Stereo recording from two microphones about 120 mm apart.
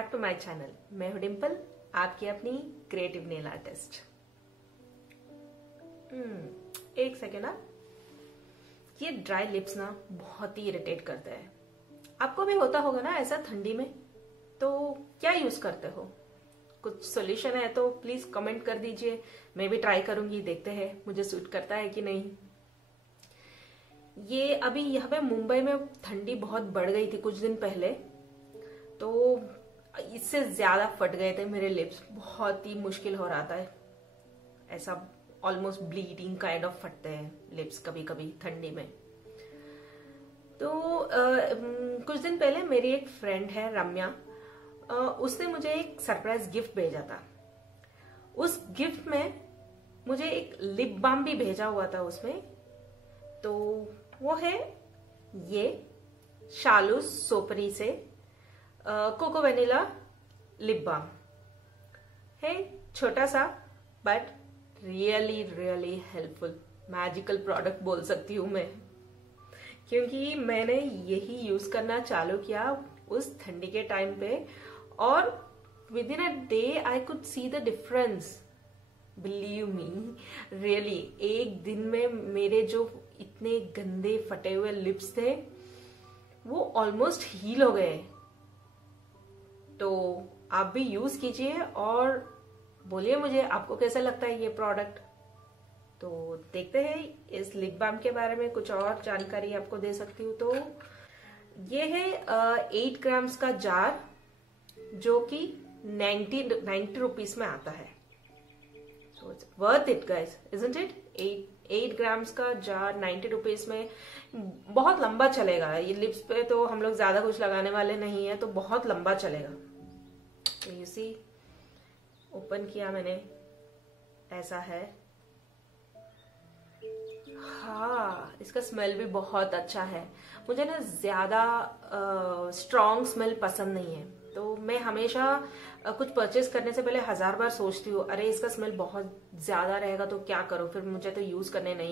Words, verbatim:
Back to my channel. मैं हूं डिंपल, आपकी अपनी क्रिएटिव नेल आर्टिस्ट। एक सेकेंड ना, ये ड्राई लिप्स ना बहुत ही इरिटेट करते हैं। आपको भी होता होगा ना ऐसा ठंडी में? तो क्या यूज करते हो? कुछ सॉल्यूशन है तो प्लीज कमेंट कर दीजिए, मैं भी ट्राई करूंगी, देखते हैं मुझे सूट करता है कि नहीं। ये अभी यहाँ पे मुंबई में ठंडी बहुत बढ़ गई थी कुछ दिन पहले, तो इससे ज्यादा फट गए थे मेरे लिप्स। बहुत ही मुश्किल हो रहा था, ऐसा ऑलमोस्ट ब्लीडिंग काइंड ऑफ फटते हैं लिप्स कभी कभी ठंडी में। तो आ, कुछ दिन पहले मेरी एक फ्रेंड है रम्या, आ, उसने मुझे एक सरप्राइज गिफ्ट भेजा था। उस गिफ्ट में मुझे एक लिप बाम भी भेजा हुआ था उसमें। तो वो है ये शालूस सोपरी से कोको वेनिला लिप बाम है, छोटा सा but really really helpful, magical product बोल सकती हूँ मैं, क्योंकि मैंने यही यूज करना चालू किया उस ठंडी के टाइम पे, और with in a day I could see the difference. Believe me, really एक दिन में मेरे जो इतने गंदे फटे हुए लिप्स थे वो ऑलमोस्ट हील हो गए। तो आप भी यूज कीजिए और बोलिए मुझे आपको कैसा लगता है ये प्रोडक्ट। तो देखते हैं इस लिप बाम के बारे में कुछ और जानकारी आपको दे सकती हूँ। तो ये है एट ग्राम्स का जार, जो कि नाइन्टी नाइन्टी रुपीज में आता है। So it's worth it guys, isn't it? Eight eight grams का जार नाइन्टी रुपीज में बहुत लंबा चलेगा। ये लिप्स पे तो हम लोग ज्यादा कुछ लगाने वाले नहीं है, तो बहुत लंबा चलेगा। तो यू सी, ओपन किया मैंने, ऐसा है। हाँ, इसका स्मेल भी बहुत अच्छा है। मुझे ना ज्यादा स्ट्रॉन्ग स्मेल पसंद नहीं है, तो मैं हमेशा आ, कुछ परचेज करने से पहले हजार बार सोचती हूँ, अरे इसका स्मेल बहुत ज्यादा रहेगा तो क्या करूँ, फिर मुझे तो यूज करने नहीं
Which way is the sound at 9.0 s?
10° right (ahead or behind).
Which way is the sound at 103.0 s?
20° right (ahead or behind).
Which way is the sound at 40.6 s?
10° right (ahead or behind).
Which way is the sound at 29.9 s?
5° right (ahead or behind).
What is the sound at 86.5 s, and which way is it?
A woman's voice, 10° right (ahead or behind).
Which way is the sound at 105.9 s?
10° right (ahead or behind).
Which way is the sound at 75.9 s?
10° right (ahead or behind).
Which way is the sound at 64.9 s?
10° right (ahead or behind).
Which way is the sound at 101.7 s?
10° right (ahead or behind).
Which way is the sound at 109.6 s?
10° right (ahead or behind).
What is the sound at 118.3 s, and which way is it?
Speech, 10° right (ahead or behind).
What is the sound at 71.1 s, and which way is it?
A woman's voice, 5° right (ahead or behind).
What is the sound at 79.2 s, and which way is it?
A woman's voice, 10° right (ahead or behind).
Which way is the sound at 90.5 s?
10° right (ahead or behind).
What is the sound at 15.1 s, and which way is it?
Speech, 10° right (ahead or behind).